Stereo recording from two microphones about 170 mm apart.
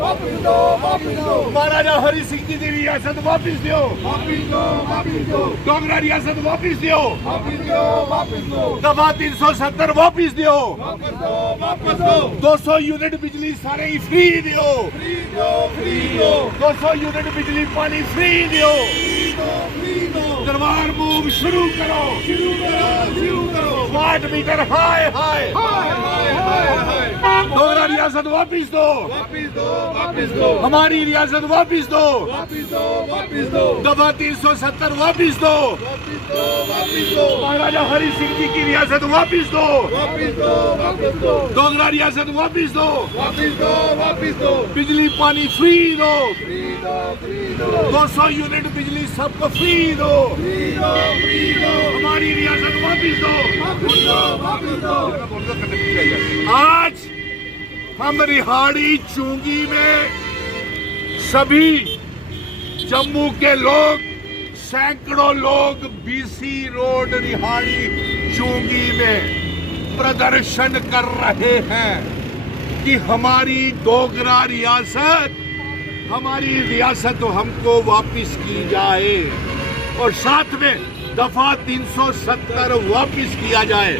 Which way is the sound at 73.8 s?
25° left (ahead or behind).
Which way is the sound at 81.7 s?
25° left (ahead or behind).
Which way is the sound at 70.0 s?
30° left (ahead or behind).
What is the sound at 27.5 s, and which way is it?
A man's voice, 35° left (ahead or behind).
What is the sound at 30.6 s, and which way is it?
A man's voice, 35° left (ahead or behind).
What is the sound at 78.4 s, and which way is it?
Speech, 25° left (ahead or behind).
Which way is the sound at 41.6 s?
30° left (ahead or behind).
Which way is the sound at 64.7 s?
30° left (ahead or behind).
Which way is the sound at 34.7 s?
30° left (ahead or behind).